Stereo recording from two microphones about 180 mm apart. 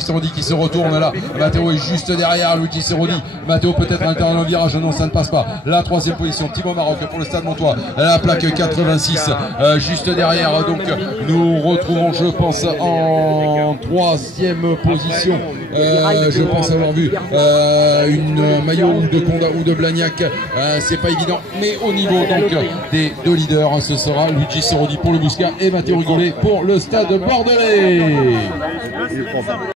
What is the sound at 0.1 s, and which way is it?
Speech, 20° left (ahead or behind).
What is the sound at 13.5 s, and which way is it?
Speech, 45° right (ahead or behind).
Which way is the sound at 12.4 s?
20° right (ahead or behind).